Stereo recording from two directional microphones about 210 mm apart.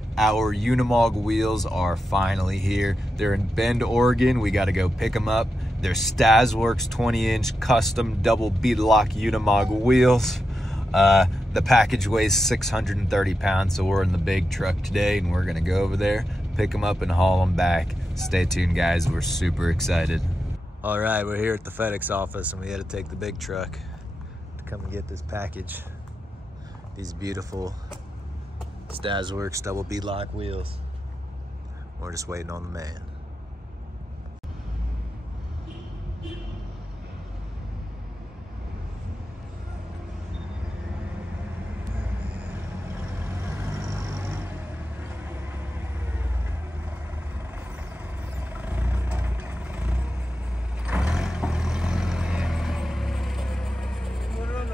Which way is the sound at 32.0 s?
15° right (ahead or behind).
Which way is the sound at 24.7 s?
10° right (ahead or behind).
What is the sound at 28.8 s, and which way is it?
Speech, 25° right (ahead or behind).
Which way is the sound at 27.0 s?
15° right (ahead or behind).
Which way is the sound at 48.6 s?
5° right (ahead or behind).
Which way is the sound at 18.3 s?
Centre (ahead or behind).